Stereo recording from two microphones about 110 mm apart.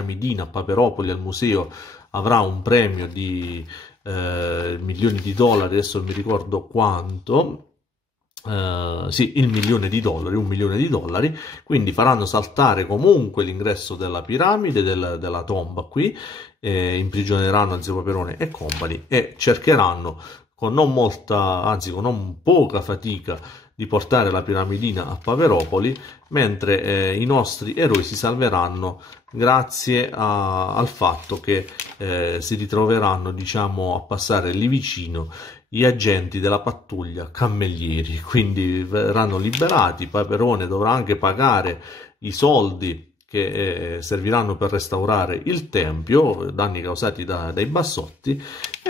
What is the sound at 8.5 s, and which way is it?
Speech, 45° left (ahead or behind).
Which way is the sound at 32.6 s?
35° left (ahead or behind).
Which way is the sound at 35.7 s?
25° left (ahead or behind).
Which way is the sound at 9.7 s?
25° left (ahead or behind).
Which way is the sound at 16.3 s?
40° left (ahead or behind).